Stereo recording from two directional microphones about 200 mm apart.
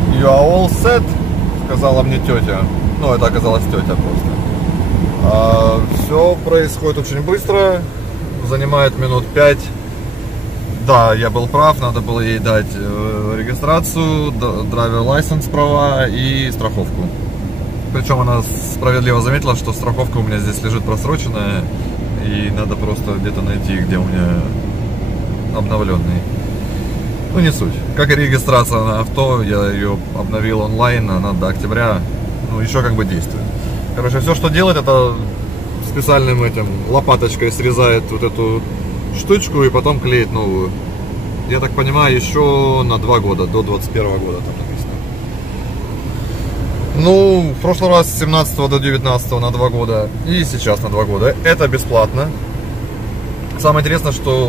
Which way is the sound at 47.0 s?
5° right (ahead or behind).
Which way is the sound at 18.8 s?
Centre (ahead or behind).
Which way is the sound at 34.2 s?
Centre (ahead or behind).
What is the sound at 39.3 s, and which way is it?
Speech, 40° left (ahead or behind).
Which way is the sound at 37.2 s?
45° left (ahead or behind).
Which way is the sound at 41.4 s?
55° left (ahead or behind).